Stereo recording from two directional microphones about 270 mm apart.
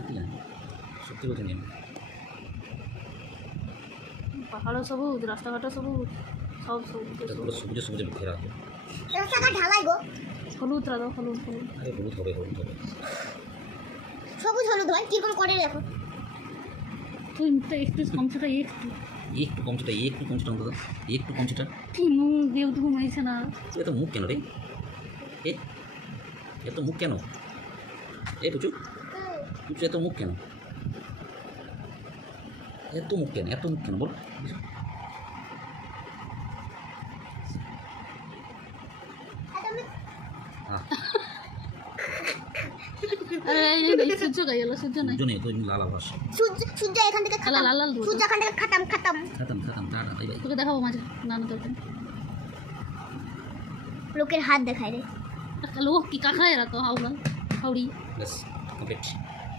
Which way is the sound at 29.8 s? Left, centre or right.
Right.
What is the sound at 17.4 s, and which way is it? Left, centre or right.
Speech, right.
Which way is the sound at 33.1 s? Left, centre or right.
Right.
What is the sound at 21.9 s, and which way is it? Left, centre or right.
A woman's voice, right.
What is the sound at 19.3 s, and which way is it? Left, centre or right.
Speech, right.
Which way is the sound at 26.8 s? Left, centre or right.
Right.